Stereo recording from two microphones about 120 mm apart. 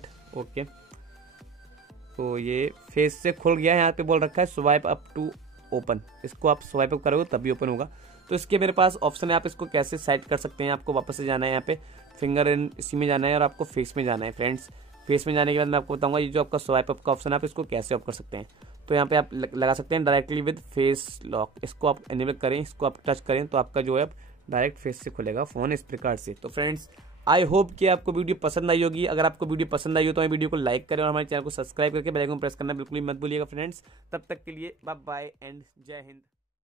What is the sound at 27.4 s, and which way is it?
Speech, 65° right (ahead or behind).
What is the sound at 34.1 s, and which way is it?
Speech, 15° right (ahead or behind).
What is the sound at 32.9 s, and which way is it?
Speech, 55° right (ahead or behind).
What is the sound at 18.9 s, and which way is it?
Speech, 45° right (ahead or behind).